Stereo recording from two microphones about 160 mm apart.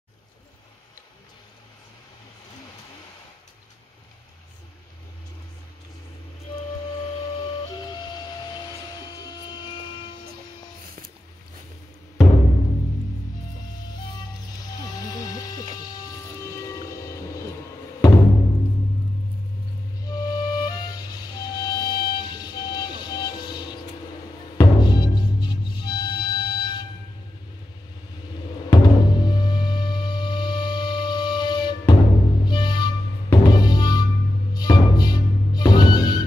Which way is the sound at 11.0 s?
60° right (ahead or behind).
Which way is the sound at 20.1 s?
25° left (ahead or behind).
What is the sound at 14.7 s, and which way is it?
Music, 25° left (ahead or behind).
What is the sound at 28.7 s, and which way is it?
Music, 25° left (ahead or behind).